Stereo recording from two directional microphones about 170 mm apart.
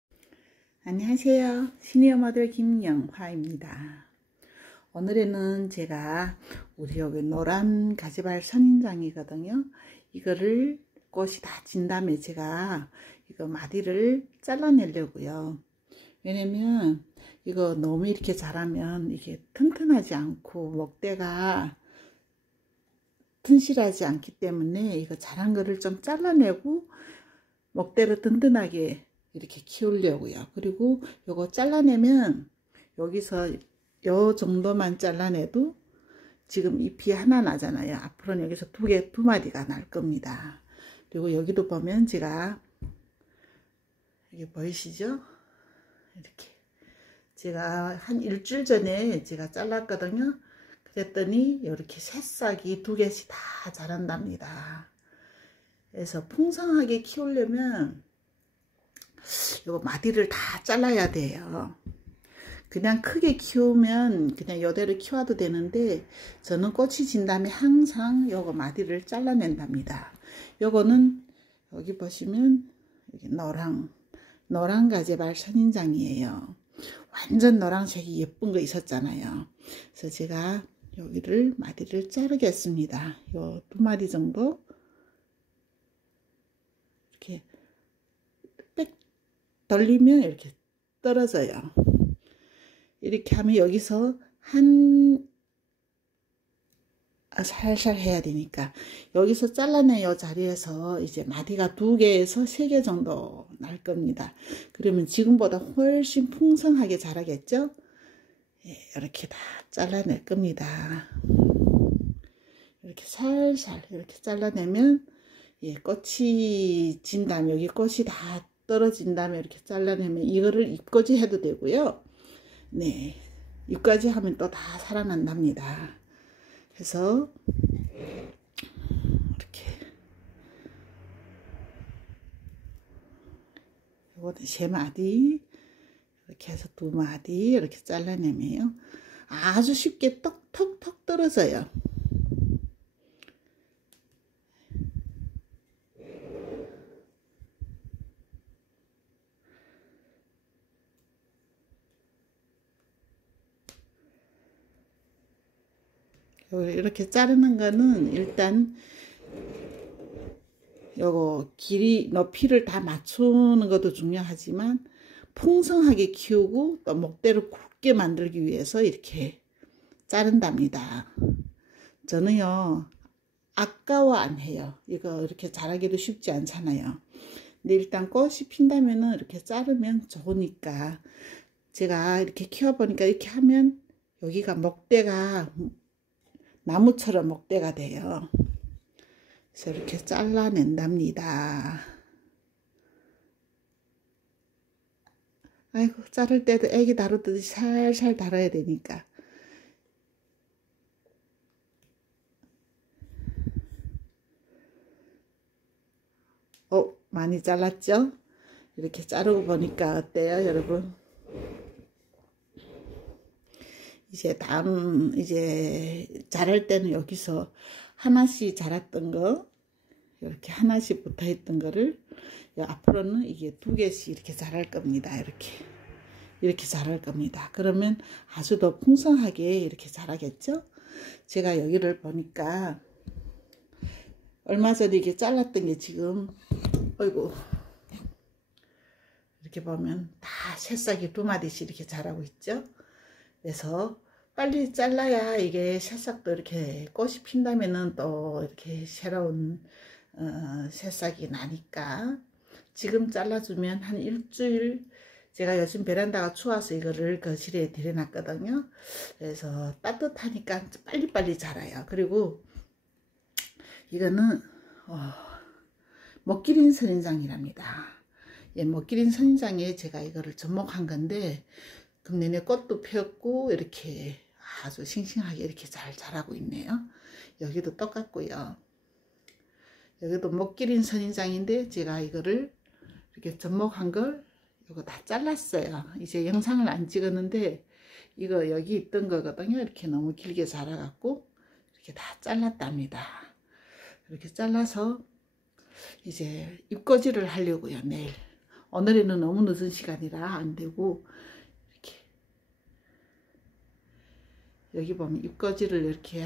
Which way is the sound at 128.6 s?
40° right (ahead or behind).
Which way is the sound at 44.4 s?
Centre (ahead or behind).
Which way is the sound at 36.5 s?
15° right (ahead or behind).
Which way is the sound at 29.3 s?
25° right (ahead or behind).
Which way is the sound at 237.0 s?
20° left (ahead or behind).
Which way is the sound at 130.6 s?
45° right (ahead or behind).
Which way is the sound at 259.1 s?
5° left (ahead or behind).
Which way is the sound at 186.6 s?
40° right (ahead or behind).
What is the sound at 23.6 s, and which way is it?
A woman's voice, 30° right (ahead or behind).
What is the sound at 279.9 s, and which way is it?
Speech, centre (ahead or behind).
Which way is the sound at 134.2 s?
30° right (ahead or behind).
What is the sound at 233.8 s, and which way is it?
A woman's voice, 35° right (ahead or behind).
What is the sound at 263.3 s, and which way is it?
Finger snapping, 10° left (ahead or behind).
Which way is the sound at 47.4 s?
15° left (ahead or behind).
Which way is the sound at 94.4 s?
40° right (ahead or behind).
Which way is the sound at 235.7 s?
30° right (ahead or behind).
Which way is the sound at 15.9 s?
30° right (ahead or behind).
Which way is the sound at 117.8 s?
35° right (ahead or behind).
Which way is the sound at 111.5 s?
35° right (ahead or behind).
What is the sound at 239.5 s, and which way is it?
A woman's voice, centre (ahead or behind).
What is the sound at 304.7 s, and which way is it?
A woman's voice, 5° left (ahead or behind).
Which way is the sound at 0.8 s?
5° right (ahead or behind).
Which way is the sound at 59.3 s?
15° left (ahead or behind).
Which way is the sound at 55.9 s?
20° left (ahead or behind).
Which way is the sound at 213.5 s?
45° right (ahead or behind).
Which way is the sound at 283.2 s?
5° right (ahead or behind).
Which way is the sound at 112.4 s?
35° right (ahead or behind).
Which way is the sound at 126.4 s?
45° right (ahead or behind).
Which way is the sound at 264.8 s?
15° left (ahead or behind).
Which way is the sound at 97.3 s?
35° right (ahead or behind).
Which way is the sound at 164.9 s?
40° right (ahead or behind).